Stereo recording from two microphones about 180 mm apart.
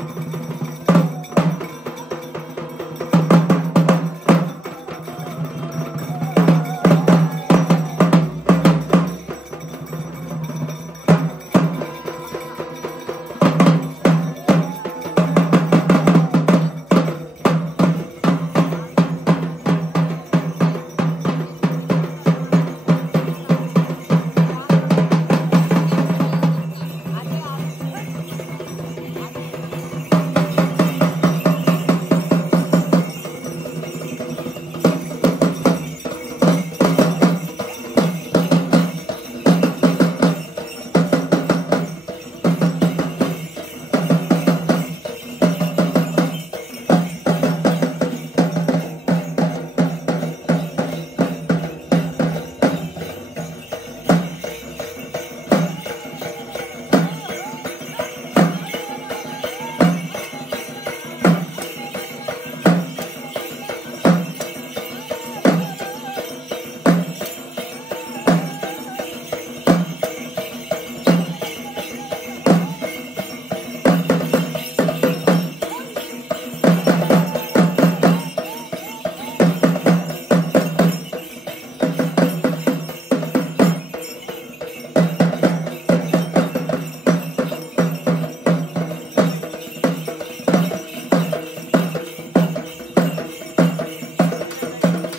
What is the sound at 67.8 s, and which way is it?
Music, 20° left (ahead or behind).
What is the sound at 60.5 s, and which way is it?
Jingle bell, 15° left (ahead or behind).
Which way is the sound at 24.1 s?
5° right (ahead or behind).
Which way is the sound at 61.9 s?
15° left (ahead or behind).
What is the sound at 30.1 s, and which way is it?
Music, 5° left (ahead or behind).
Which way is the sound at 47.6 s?
20° left (ahead or behind).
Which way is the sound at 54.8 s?
15° left (ahead or behind).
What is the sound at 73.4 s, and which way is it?
Music, 20° left (ahead or behind).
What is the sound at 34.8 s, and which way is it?
Music, 20° left (ahead or behind).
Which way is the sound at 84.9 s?
15° left (ahead or behind).